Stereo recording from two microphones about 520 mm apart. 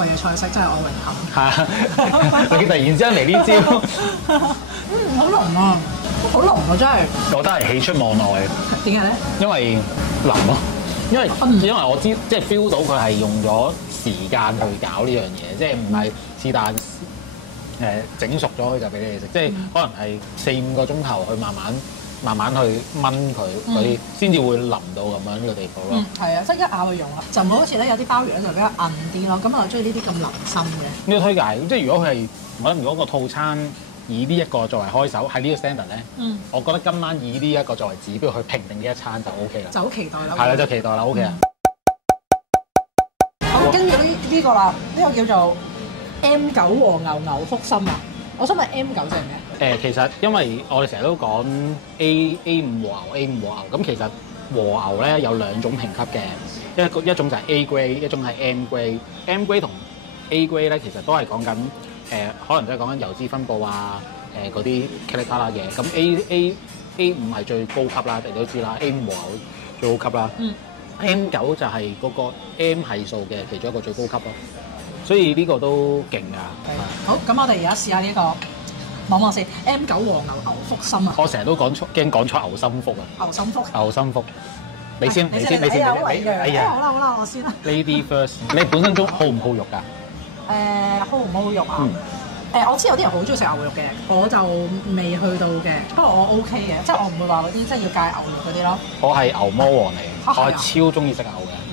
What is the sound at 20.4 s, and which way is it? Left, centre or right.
Speech, left.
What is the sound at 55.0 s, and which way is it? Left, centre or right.
Speech, left.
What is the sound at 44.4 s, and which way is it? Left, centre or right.
Speech, right.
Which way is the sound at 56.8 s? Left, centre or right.
Left.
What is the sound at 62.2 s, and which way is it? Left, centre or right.
Speech, left.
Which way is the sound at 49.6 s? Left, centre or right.
Left.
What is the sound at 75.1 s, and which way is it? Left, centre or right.
Speech, left.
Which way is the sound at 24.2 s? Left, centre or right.
Left.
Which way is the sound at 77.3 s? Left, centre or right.
Right.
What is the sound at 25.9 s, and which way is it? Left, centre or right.
A woman's voice, right.